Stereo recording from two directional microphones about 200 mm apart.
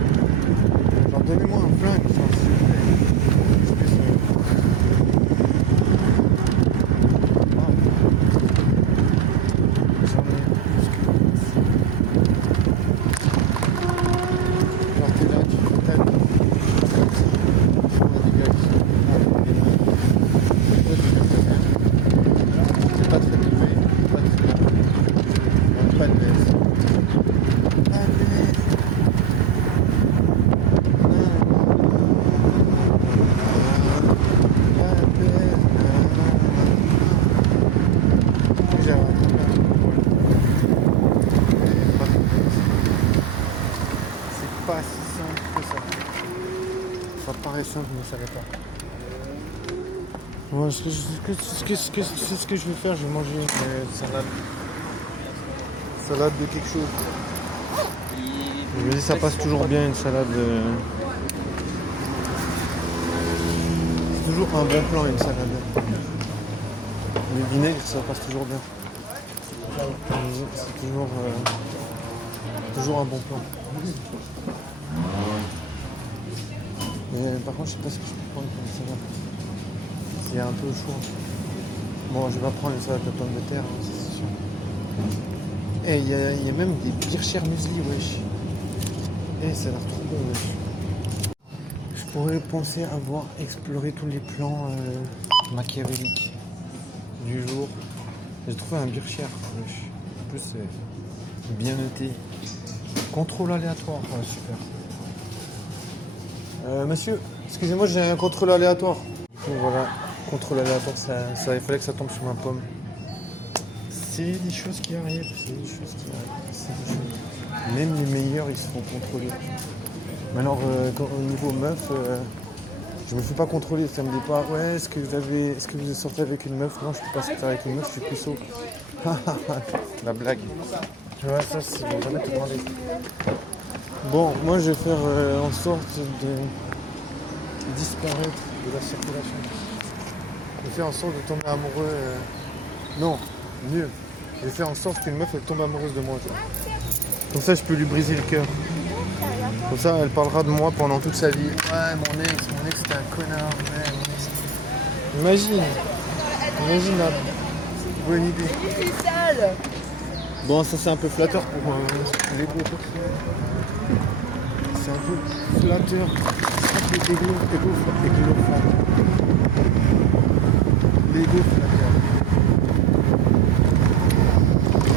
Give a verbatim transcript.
Alors donnez-moi un flingue, ça, s'il vous plaît. Pas si simple que ça. Ça paraît simple, mais ça l'est pas. Bon, ce que, ce que, ce que, ce que, c'est ce que je vais faire. Je vais manger une euh, salade. Salade de quelque chose. Je me dis, ça passe toujours bien une salade. Euh... C'est toujours un bon plan, une salade. Le vinaigre, ça passe toujours bien. C'est toujours, euh, toujours un bon plan. Mais par contre, je sais pas ce que je peux prendre comme salade. C'est un peu chaud. Bon, je vais pas prendre une salade de pommes de terre, hein, c'est sûr. Et il y, y a même des Bircher muesli, wesh. Et ça a l'air trop bon, wesh. Je pourrais penser avoir exploré tous les plans euh, machiavéliques du jour. J'ai trouvé un Bircher, wesh. En plus, c'est bien noté. Contrôle aléatoire, ouais, super. Euh, monsieur, excusez-moi, j'ai un contrôle aléatoire. Du coup, voilà, contrôle aléatoire, ça, ça, il fallait que ça tombe sur ma pomme. C'est des choses qui arrivent, c'est des choses qui arrivent, c'est des choses. Même les meilleurs, ils se font contrôler. Mais alors, euh, quand, au niveau meuf, euh, je me fais pas contrôler, ça me dit pas, ouais, est-ce que vous avez, est-ce que vous êtes sorti avec une meuf? Non, je peux pas sortir avec une meuf, je suis puceau. La blague. Tu vois, ça, c'est jamais te demander. Bon, moi, je vais faire euh, en sorte de disparaître de la circulation. Je vais faire en sorte de tomber amoureux. Euh... Non, mieux. Je vais faire en sorte qu'une meuf, elle tombe amoureuse de moi. Tu vois. Comme ça, je peux lui briser le cœur. Comme ça, elle parlera de moi pendant toute sa vie. Ouais, mon ex, mon ex, c'était un connard. Ouais, mon ex. Imagine. Imagine la bonne idée. Bon, ça c'est un peu flatteur pour euh, les beaux. C'est un peu flatteur. C'est égo, égo, égo, flatteur. L'égo flatteur.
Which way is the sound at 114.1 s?
Centre (ahead or behind).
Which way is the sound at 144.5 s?
15° right (ahead or behind).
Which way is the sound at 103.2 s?
10° left (ahead or behind).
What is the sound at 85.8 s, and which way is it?
Speech, 20° left (ahead or behind).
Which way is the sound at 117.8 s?
20° left (ahead or behind).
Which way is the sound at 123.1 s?
20° left (ahead or behind).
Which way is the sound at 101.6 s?
10° left (ahead or behind).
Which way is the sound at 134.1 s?
20° left (ahead or behind).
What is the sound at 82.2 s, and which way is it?
Speech, 15° left (ahead or behind).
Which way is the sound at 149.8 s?
20° right (ahead or behind).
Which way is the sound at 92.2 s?
10° left (ahead or behind).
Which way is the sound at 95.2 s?
Centre (ahead or behind).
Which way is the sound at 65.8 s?
15° right (ahead or behind).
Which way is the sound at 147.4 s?
15° right (ahead or behind).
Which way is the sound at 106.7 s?
15° left (ahead or behind).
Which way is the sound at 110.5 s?
15° left (ahead or behind).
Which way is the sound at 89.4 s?
15° left (ahead or behind).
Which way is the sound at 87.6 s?
20° left (ahead or behind).